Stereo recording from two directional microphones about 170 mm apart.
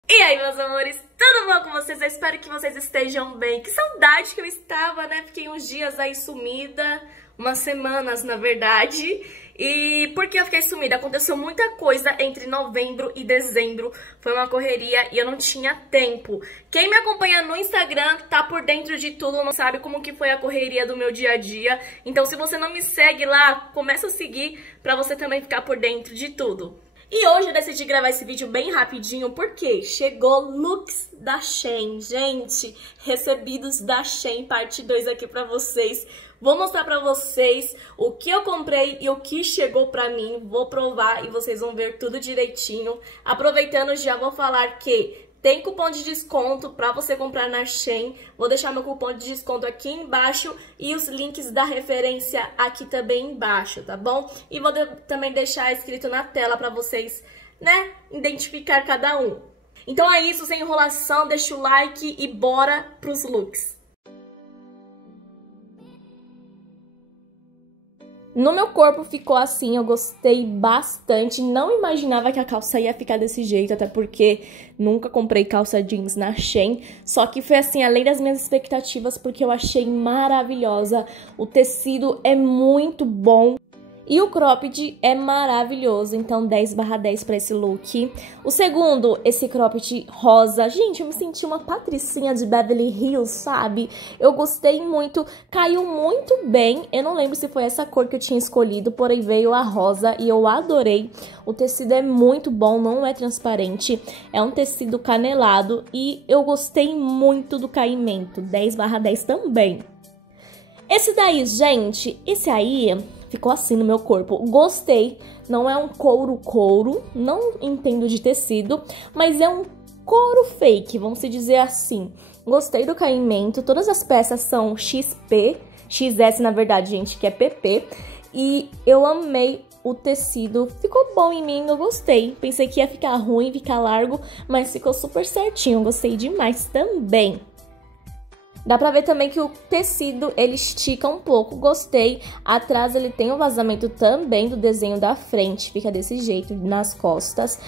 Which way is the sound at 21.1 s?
10° right (ahead or behind).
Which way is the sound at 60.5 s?
25° right (ahead or behind).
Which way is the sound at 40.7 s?
25° right (ahead or behind).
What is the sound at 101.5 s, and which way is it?
A woman's voice, 20° right (ahead or behind).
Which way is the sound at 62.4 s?
25° right (ahead or behind).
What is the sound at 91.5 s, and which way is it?
A woman's voice, 20° right (ahead or behind).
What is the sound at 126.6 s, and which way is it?
A woman's voice, 15° right (ahead or behind).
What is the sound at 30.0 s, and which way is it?
A woman's voice, 25° right (ahead or behind).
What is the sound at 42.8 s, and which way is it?
A woman's voice, 20° right (ahead or behind).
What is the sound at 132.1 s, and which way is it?
A woman's voice, 40° right (ahead or behind).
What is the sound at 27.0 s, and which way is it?
A woman's voice, 30° right (ahead or behind).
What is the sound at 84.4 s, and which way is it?
A woman's voice, 30° right (ahead or behind).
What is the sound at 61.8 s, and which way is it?
A woman's voice, 15° right (ahead or behind).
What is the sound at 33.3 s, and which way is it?
A woman's voice, 30° right (ahead or behind).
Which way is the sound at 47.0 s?
15° right (ahead or behind).